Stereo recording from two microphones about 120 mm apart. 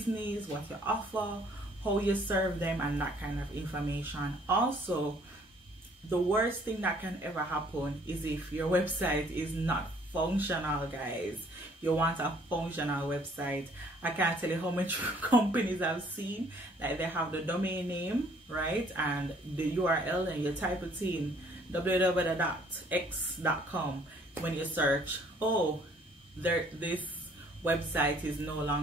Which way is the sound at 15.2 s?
15° right (ahead or behind).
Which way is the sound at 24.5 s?
15° right (ahead or behind).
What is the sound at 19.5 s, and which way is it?
Speech, 15° right (ahead or behind).